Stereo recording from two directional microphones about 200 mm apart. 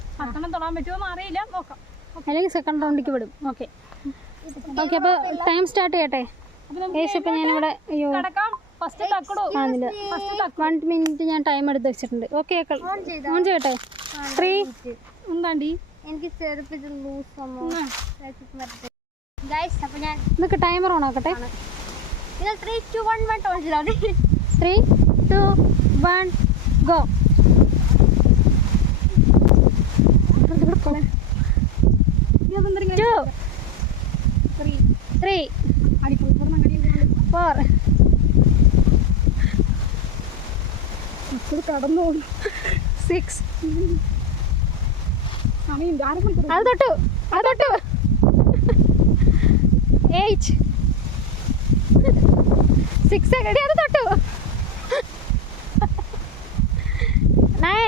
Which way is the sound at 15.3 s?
25° right (ahead or behind).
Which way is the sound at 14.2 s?
15° right (ahead or behind).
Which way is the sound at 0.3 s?
5° right (ahead or behind).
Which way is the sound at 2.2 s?
20° right (ahead or behind).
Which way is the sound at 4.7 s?
25° right (ahead or behind).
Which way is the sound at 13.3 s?
30° right (ahead or behind).